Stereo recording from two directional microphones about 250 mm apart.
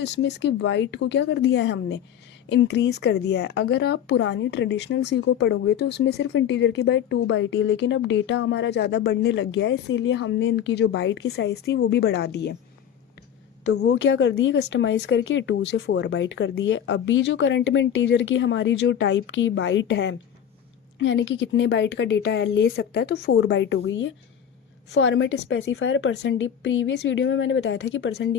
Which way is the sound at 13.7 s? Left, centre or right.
Left.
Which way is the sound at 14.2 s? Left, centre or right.
Left.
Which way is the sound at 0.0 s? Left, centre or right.
Left.